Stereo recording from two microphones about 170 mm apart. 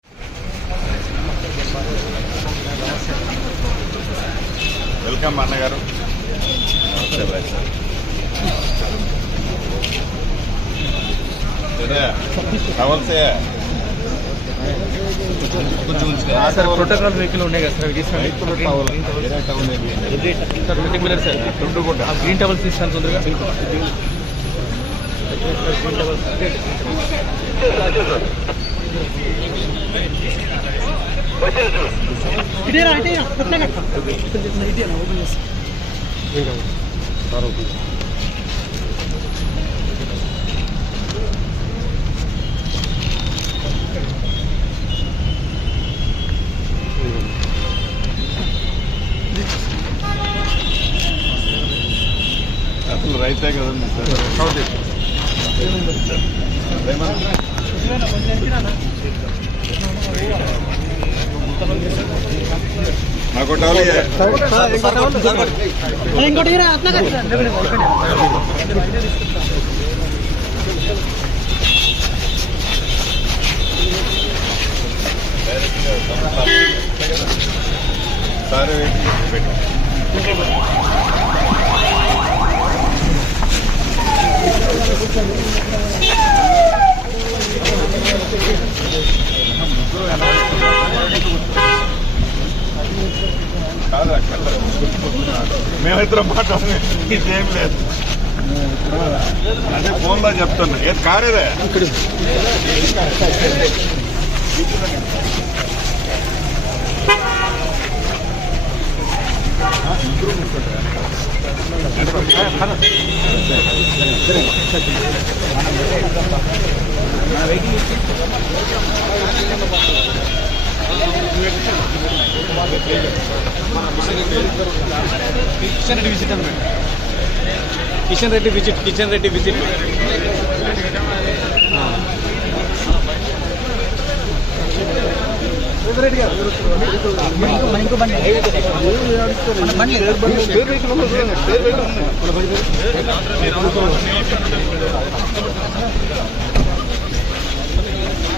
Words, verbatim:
Welcome అన్నగారు. నమస్తే. Sir protocol vehicle ఉన్నాయి కదా సార్, గ్రీన్ టవల్స్ తీస్తాను తొందరగా. గ్రీన్ టవల్స్ అసలు రైతే కదండి సార్. ఇంకోటి సార్ మేమిద్దరం మాట్లాడే ఇదేం లేదు, అదే ఫోన్లో చెప్తున్నా. ఏది కారేదే కిషన్ రెడ్డి విజిట్ అన్నమాట. Kishan Reddy visit Kishan Reddy visit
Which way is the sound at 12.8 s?
20° right (ahead or behind).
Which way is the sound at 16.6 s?
15° right (ahead or behind).